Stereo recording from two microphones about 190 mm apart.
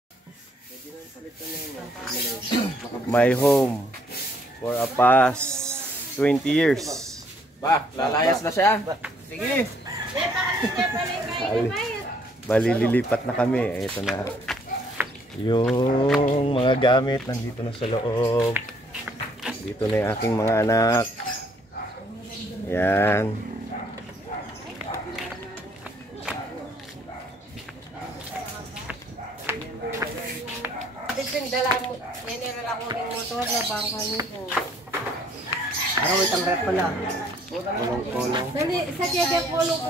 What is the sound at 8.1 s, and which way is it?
Speech, 20° left (ahead or behind).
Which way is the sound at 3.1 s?
10° left (ahead or behind).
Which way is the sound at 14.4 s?
Centre (ahead or behind).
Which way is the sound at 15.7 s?
25° left (ahead or behind).